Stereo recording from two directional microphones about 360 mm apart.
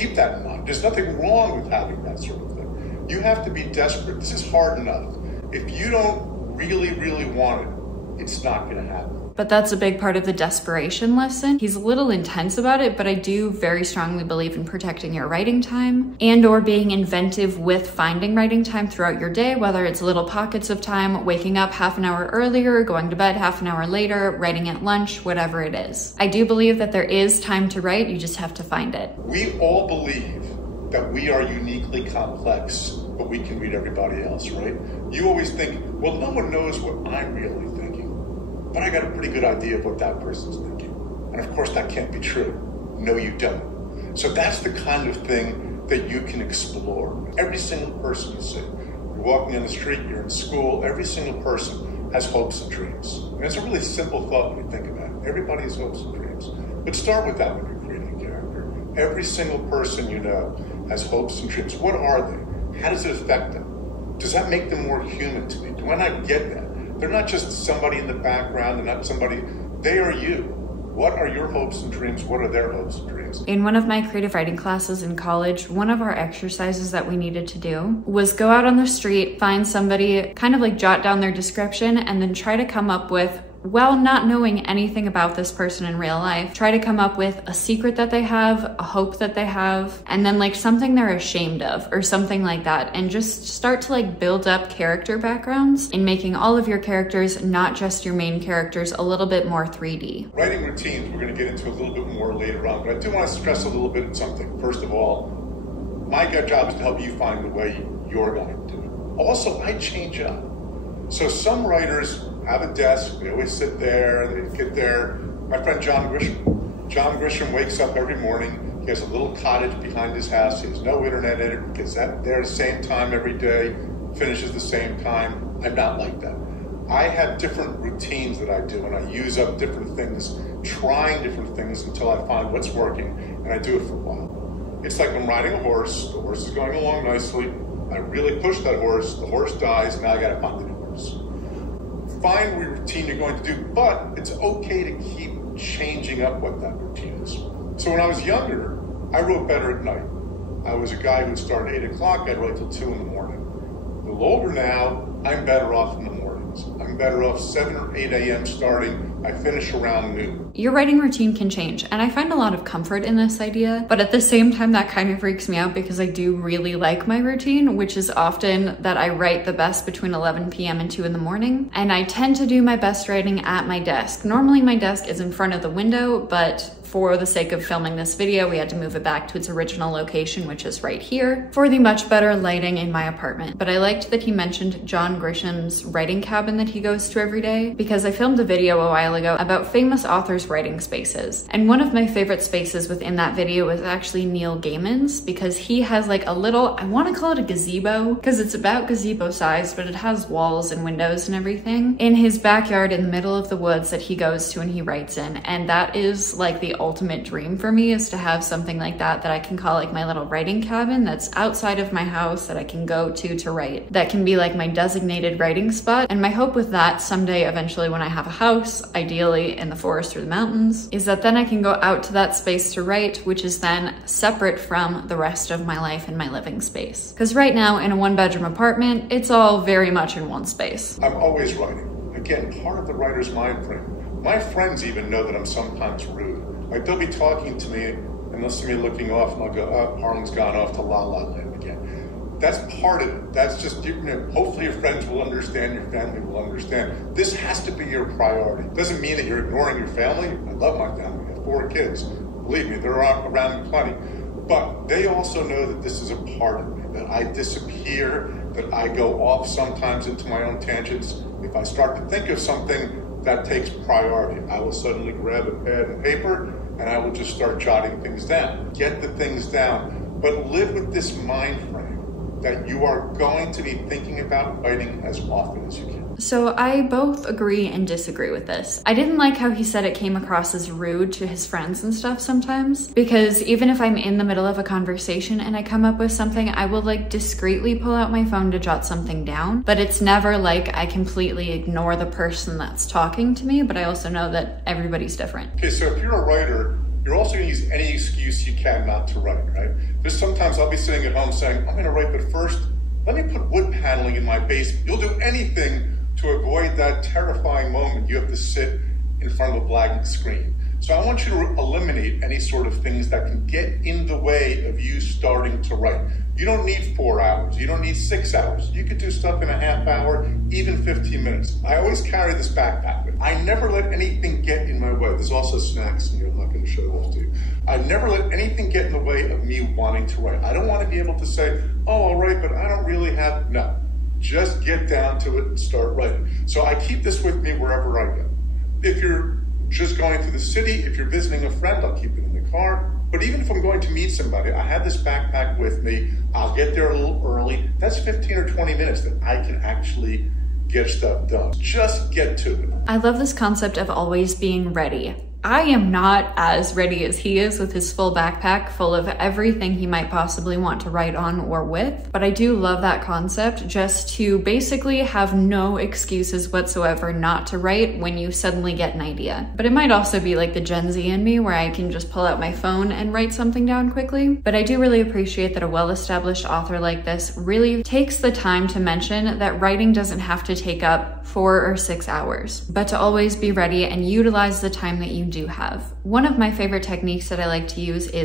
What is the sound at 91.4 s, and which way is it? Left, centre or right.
A woman's voice, centre.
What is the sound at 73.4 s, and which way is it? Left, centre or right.
A woman's voice, centre.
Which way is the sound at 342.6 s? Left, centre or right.
Left.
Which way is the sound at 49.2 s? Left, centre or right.
Left.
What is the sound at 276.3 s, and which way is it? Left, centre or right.
A woman's voice, centre.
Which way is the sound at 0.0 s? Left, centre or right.
Left.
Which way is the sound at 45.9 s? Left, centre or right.
Left.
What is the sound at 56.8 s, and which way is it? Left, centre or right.
A man's voice, left.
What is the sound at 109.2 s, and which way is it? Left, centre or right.
A man's voice, left.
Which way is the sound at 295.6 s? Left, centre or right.
Left.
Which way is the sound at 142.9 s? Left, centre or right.
Left.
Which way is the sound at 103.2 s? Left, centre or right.
Left.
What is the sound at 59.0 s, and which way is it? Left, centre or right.
A man's voice, left.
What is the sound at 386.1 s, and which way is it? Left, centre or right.
Speech, centre.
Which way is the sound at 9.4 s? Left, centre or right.
Centre.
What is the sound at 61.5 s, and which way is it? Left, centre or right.
A man's voice, left.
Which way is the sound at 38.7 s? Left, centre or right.
Left.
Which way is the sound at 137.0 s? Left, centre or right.
Left.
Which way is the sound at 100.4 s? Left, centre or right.
Left.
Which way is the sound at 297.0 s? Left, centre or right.
Left.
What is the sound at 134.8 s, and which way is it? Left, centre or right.
A man's voice, left.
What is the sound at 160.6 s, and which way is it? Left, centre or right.
A woman's voice, centre.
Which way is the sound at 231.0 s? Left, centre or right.
Left.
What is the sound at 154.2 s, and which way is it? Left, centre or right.
A man's voice, left.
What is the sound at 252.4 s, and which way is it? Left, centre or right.
A man's voice, left.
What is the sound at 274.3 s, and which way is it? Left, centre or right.
Speech, left.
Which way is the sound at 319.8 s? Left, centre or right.
Left.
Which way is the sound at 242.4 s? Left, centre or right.
Left.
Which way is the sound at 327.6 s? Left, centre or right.
Left.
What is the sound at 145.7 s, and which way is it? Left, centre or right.
A man's voice, left.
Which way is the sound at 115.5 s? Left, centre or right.
Left.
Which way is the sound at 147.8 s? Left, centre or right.
Left.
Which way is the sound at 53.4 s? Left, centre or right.
Left.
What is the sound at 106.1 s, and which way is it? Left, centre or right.
A man's voice, left.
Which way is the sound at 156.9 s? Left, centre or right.
Left.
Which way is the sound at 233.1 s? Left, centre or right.
Left.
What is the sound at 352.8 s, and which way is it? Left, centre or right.
A woman's voice, centre.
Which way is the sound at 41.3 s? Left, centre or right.
Left.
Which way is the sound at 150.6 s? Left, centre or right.
Left.